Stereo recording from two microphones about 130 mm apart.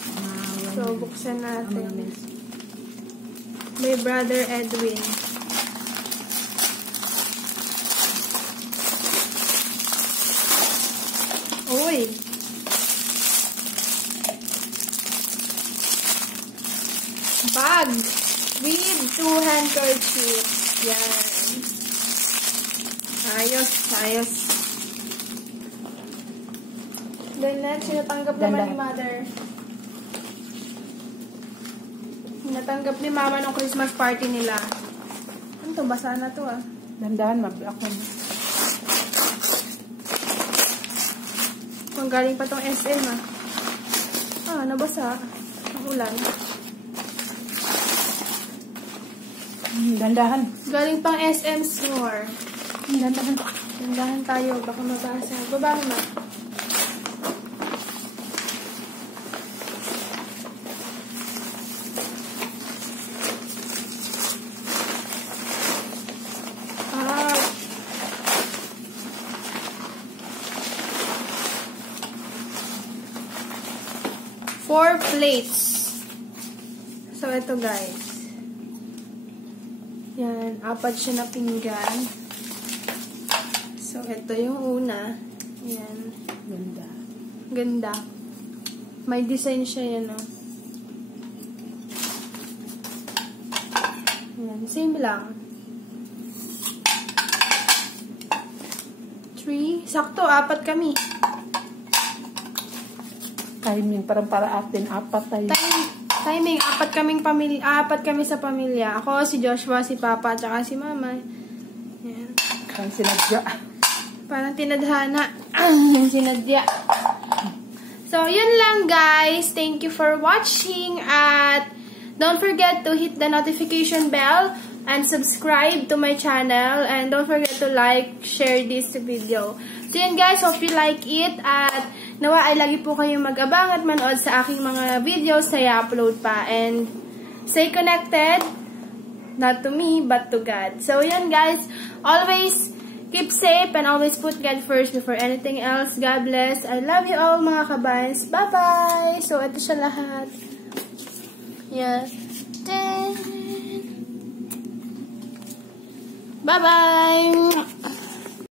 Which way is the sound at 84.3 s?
Centre (ahead or behind).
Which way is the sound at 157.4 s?
70° left (ahead or behind).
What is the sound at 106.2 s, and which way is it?
A woman's voice, centre (ahead or behind).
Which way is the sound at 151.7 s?
5° left (ahead or behind).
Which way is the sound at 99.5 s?
5° right (ahead or behind).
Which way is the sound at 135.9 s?
10° left (ahead or behind).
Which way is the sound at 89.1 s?
5° right (ahead or behind).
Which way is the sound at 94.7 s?
15° right (ahead or behind).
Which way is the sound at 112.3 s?
5° right (ahead or behind).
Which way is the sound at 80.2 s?
15° right (ahead or behind).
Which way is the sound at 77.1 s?
5° left (ahead or behind).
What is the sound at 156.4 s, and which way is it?
Child singing, 40° left (ahead or behind).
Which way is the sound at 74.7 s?
Centre (ahead or behind).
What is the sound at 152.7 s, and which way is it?
Child singing, 5° right (ahead or behind).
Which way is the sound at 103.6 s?
20° right (ahead or behind).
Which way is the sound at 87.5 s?
5° right (ahead or behind).